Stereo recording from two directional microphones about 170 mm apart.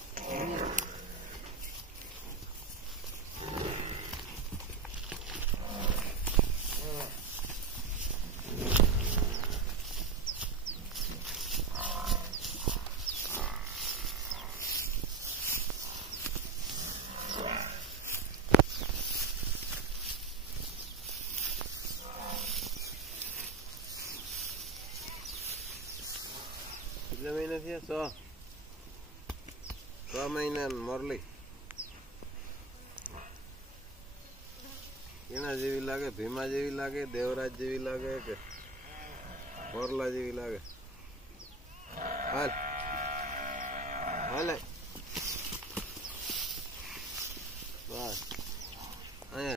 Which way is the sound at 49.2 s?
5° right (ahead or behind).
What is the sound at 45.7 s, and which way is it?
Horse, 5° left (ahead or behind).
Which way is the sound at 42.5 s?
50° right (ahead or behind).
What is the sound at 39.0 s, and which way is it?
Vehicle, 50° right (ahead or behind).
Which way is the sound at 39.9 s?
5° right (ahead or behind).